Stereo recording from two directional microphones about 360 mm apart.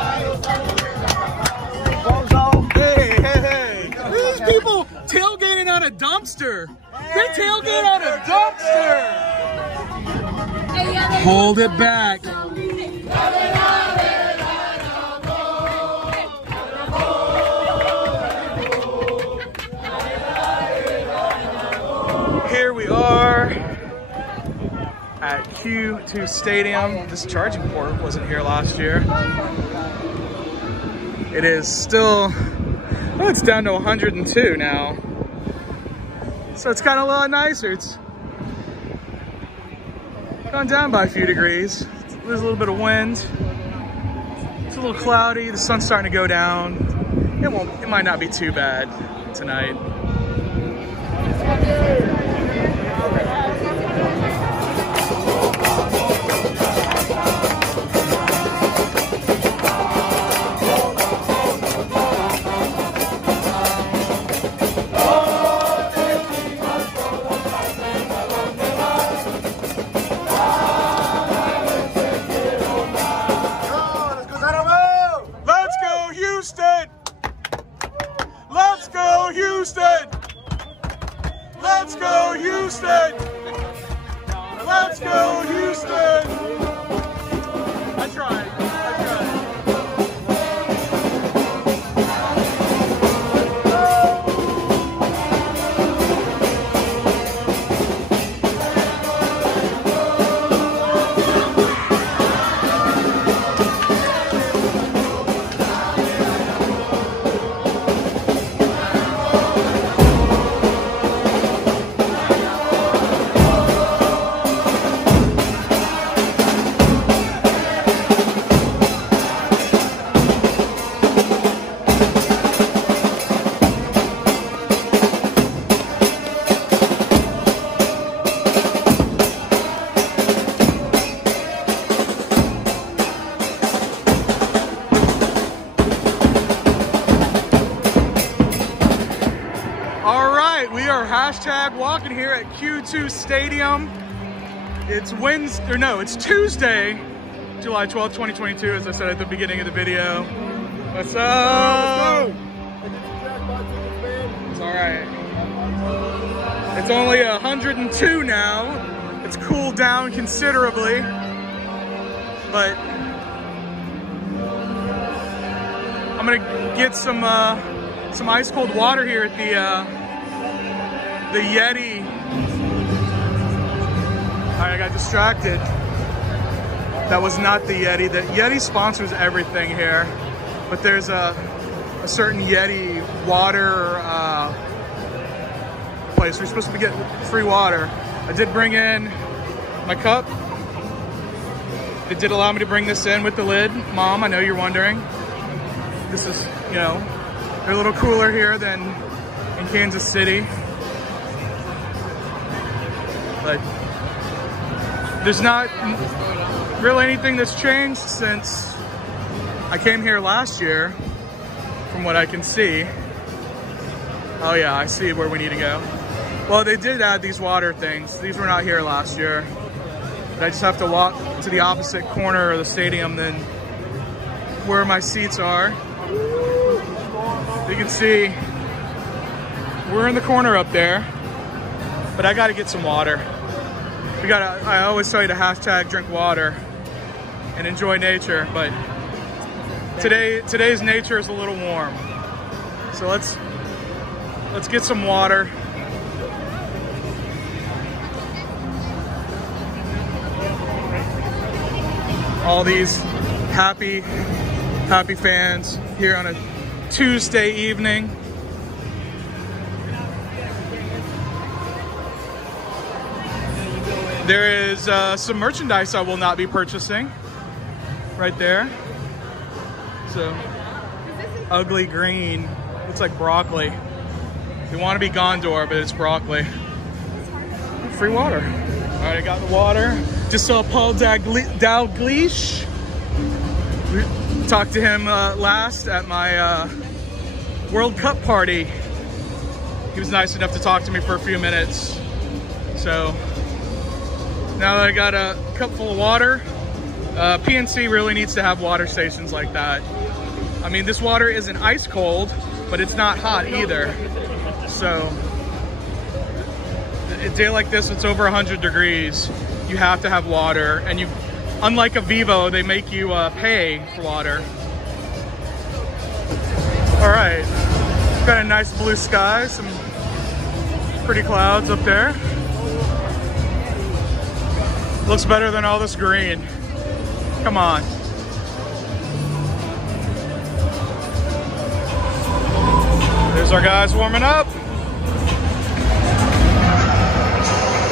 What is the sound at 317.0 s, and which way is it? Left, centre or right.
Music, centre.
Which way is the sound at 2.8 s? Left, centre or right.
Centre.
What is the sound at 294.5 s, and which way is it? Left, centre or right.
Speech, centre.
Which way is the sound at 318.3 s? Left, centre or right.
Centre.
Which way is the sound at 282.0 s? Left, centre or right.
Centre.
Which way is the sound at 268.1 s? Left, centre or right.
Centre.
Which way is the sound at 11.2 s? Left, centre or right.
Centre.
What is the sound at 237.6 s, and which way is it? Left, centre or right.
Speech, centre.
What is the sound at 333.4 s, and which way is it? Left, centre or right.
Speech, centre.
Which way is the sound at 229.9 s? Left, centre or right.
Centre.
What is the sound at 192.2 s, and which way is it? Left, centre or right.
Speech, centre.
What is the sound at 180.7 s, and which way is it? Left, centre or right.
Speech, centre.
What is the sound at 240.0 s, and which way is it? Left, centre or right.
Speech, centre.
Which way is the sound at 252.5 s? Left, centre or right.
Centre.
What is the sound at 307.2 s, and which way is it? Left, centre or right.
Speech, centre.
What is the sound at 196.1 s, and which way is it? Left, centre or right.
Speech, centre.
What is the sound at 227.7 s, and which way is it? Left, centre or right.
Speech, centre.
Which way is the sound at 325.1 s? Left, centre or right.
Centre.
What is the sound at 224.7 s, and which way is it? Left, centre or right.
Speech, centre.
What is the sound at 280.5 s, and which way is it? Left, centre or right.
Speech, centre.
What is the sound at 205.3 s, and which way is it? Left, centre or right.
Speech, centre.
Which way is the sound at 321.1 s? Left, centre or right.
Centre.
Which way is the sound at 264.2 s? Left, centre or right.
Centre.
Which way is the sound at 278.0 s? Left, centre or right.
Centre.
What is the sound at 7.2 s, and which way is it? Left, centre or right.
Speech, centre.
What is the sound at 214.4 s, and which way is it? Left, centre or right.
Speech, centre.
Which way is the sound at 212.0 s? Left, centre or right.
Centre.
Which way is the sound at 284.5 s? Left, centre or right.
Centre.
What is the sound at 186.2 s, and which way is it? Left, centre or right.
Speech, centre.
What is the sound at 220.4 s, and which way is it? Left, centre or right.
Speech, centre.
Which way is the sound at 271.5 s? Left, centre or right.
Centre.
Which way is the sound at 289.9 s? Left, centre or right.
Centre.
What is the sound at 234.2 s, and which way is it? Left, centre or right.
Speech, centre.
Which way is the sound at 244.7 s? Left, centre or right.
Centre.